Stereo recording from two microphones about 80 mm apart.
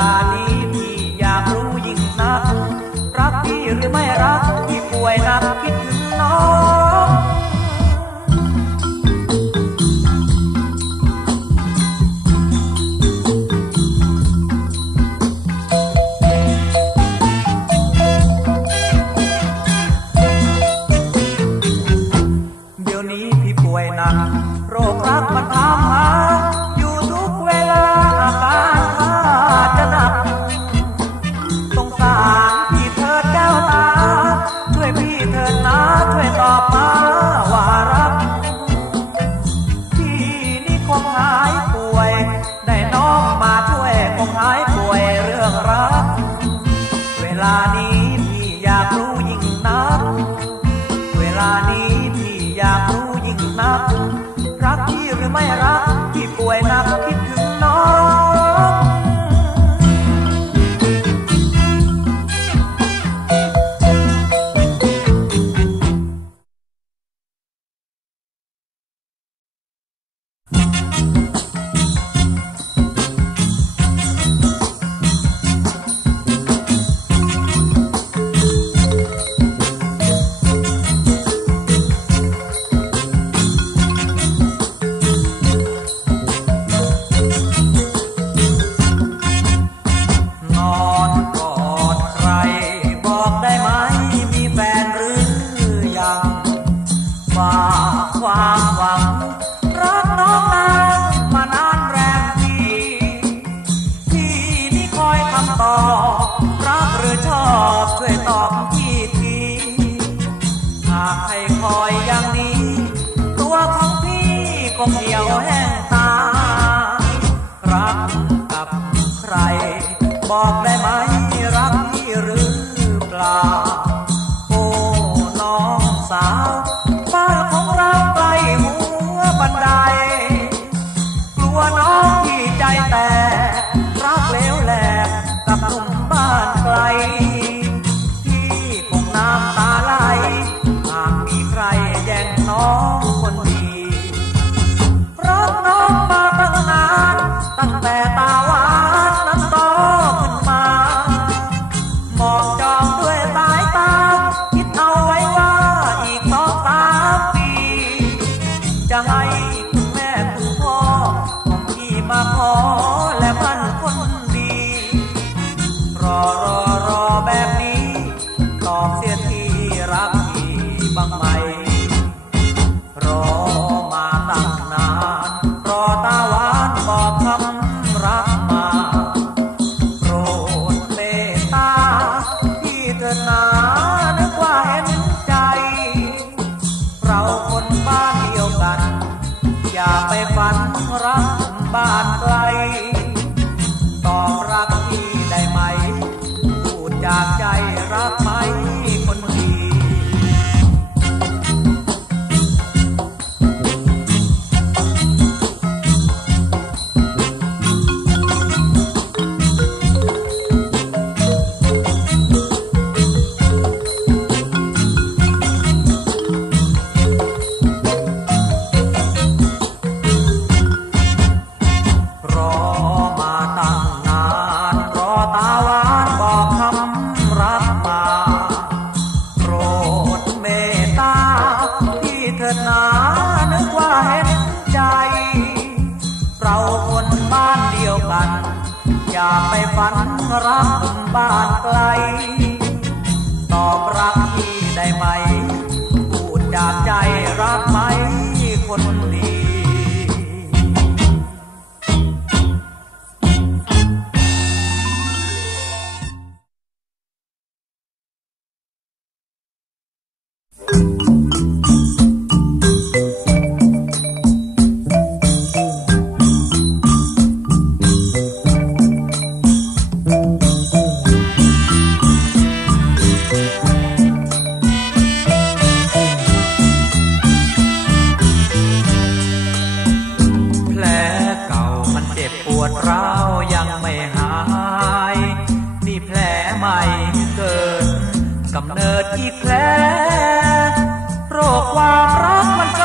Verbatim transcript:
ลีพี่อยากรู้ยิ่งนักรักพี่หรือไม่รักพี่ป่วยหนักคิดถึงน้องเดี๋ยวนี้พี่ป่วยหนักโรครักมันถามหาอยู่ทุกเวลาอาการถ้าจะหนักสงสารพี่เถิดแก้วตาช่วยพี่เถิดนะช่วยตอบมาว่ารักพี่นี่คงหายป่วยได้น้องมาช่วยคงหายป่วยเรื่องรักเวลานี้พี่อยากรู้ยิ่งนักเวลานี้พี่อยากรู้ยิ่งนักรักพี่หรือไม่รักพี่ป่วยหนักคิดถึงน้องคงเหี่ยวแห้งตารักกับใครบอกได้ไหมรักพี่หรือเปล่าโอ้น้องสาวบ้านของเราใกล้หัวบันไดกลัวน้องที่ใจแตกรักเลวแหลกกับหนุ่มบ้านไกลที่คงน้ำตาไหลหากมีใครแย่งน้องคนดีน้องมาตั้งนานตั้งแต่ตาหวานนั้นโตขึ้นมามองจองด้วยสายตาคิดเอาไว้ว่าอีกสองสามปีจะให้คุณแม่คุณพ่อของพี่มาขอและมั่นคนดีรอรอรอแบบนี้ตอบเสียทีรักพี่บ้างไหมรอมาตั้งนานรอตาหวานบอกคำรักมาโปรดเมตตาพี่เถิดนานึกว่าเห็นใจเราคนบ้านเดียวกันอย่าไปฝันรักบ้านไกลตอบรักพี่ได้ไหมพูดจากใจรักไหมคนดีอย่าไปฝันรักบ้านไกลตอบรักพี่ได้ไหมพูดจากใจรักไหมคนดีกำเนิดอีกแผลโรคความรักมัน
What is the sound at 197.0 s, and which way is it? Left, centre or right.
Music, right.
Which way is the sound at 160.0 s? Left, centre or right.
Right.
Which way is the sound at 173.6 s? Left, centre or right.
Right.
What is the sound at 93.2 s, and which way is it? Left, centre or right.
Music, right.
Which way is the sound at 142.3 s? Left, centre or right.
Right.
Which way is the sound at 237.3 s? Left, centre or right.
Right.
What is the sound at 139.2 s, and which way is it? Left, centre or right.
Music, right.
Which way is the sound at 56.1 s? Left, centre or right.
Right.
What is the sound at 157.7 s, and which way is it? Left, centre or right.
Music, right.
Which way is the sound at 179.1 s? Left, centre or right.
Right.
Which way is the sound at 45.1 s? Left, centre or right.
Right.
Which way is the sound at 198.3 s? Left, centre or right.
Right.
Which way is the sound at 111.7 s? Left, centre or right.
Right.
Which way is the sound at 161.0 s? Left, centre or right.
Right.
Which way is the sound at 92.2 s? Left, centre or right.
Right.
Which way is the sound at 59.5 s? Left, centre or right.
Right.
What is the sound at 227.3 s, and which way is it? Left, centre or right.
Music, right.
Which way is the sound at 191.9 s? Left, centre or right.
Right.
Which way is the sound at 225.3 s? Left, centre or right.
Right.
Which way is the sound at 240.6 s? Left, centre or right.
Right.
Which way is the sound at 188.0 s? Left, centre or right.
Right.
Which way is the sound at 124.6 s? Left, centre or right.
Right.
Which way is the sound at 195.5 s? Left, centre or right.
Right.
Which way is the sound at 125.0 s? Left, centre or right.
Right.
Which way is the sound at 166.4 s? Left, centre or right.
Right.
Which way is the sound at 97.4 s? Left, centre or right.
Right.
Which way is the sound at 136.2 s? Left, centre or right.
Right.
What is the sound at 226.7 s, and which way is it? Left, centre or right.
Music, right.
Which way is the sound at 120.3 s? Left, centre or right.
Right.